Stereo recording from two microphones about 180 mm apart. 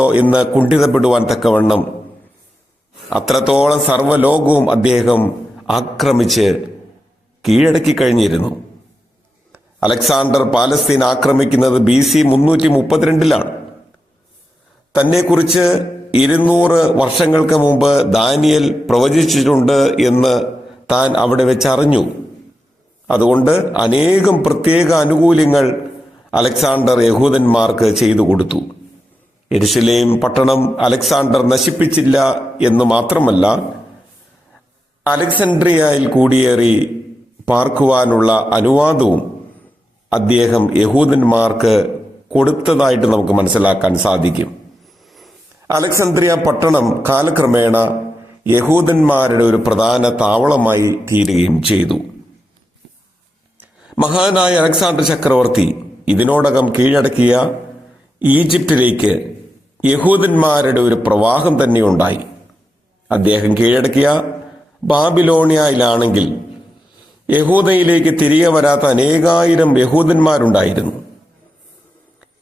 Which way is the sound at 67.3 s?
10° right (ahead or behind).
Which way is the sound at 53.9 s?
5° right (ahead or behind).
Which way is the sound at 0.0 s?
5° right (ahead or behind).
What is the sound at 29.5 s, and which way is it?
A man's voice, centre (ahead or behind).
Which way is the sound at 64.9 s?
10° right (ahead or behind).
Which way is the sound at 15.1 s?
5° right (ahead or behind).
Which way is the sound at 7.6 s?
Centre (ahead or behind).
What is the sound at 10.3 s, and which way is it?
A man's voice, 5° right (ahead or behind).